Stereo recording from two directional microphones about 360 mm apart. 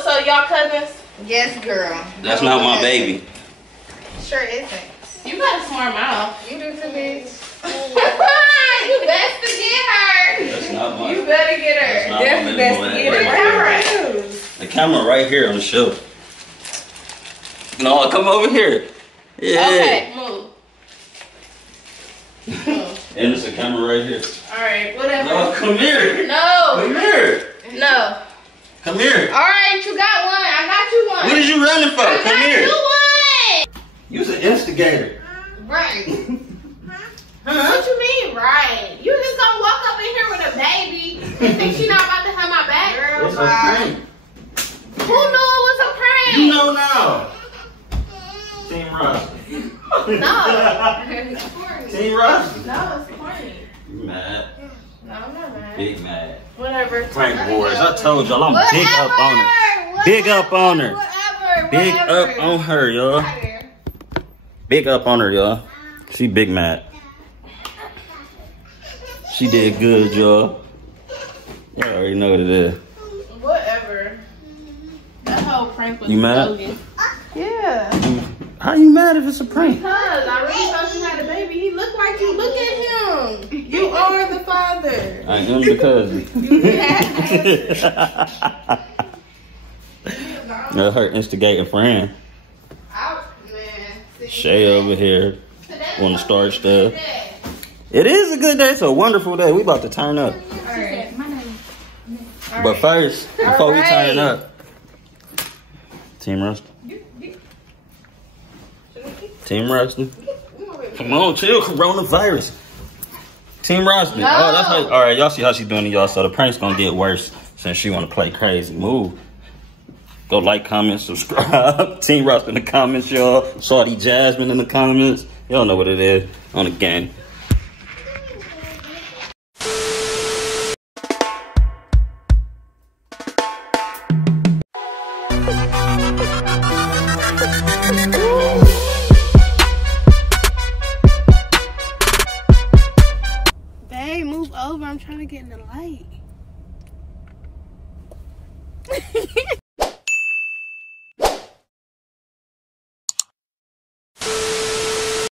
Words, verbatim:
So y'all cousins? Yes, girl. That's not my baby. Sure isn't. You got a smart mouth. You do too, bitch. You best to get her. That's not my. You better get her. That's, that's the best to get her. Right. The camera right here on the show. No, come over here. Yeah. Okay, move. move. And there's a camera right here. All right, whatever. No, come here. No. Come here. No. Come here. All right, you got one. I got you one. What is you running for? I come got here. You one. You's an instigator. Right. Huh? What you mean, right? You just gonna walk up in here with a baby and think she not about to have my back? Girl, it's a prank. Who knew it was a prank? You know now. Team Ross. No. Team Ross. No, it's corny. You mad? No, I'm not mad. Big mad. Whatever. Prank wars. I told y'all I'm whatever, big up on her. Whatever, big up on her. Whatever, big whatever. up on her, y'all. Big up on her, y'all. She big mad. She did good, y'all. Y'all already know what it is. Whatever. That whole prank was you mad? Bogus. Yeah. How you mad if it's a prank? Because I really thought you had a baby. He looked like you. Look at him. You are the father. I am the cousin. You That's her instigating friend. Out, man. Shay over here want to start stuff. It is a good day. It's a wonderful day. We about to turn up. All right. All but first, right. before right. we turn up, Team Rusty. Team Rusty. Come on, chill. Coronavirus. Team Rusty. No. Oh, that's how. All right, y'all see how she's doing to y'all. So the prank's gonna get worse since she want to play crazy. Move. Go like, comment, subscribe. Team Rusty in the comments, y'all. Shawty Jasmine in the comments. Y'all know what it is on the game. Babe, move over. I'm trying to get in the light.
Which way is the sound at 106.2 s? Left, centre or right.
Centre.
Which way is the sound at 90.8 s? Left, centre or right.
Centre.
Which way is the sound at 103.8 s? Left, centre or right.
Right.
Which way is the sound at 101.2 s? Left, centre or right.
Centre.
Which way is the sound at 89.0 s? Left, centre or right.
Centre.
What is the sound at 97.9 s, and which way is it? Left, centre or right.
A man's voice, centre.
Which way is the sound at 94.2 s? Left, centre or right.
Right.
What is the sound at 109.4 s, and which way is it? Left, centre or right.
Speech, centre.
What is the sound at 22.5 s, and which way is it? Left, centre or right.
A woman's voice, centre.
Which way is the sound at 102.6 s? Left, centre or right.
Centre.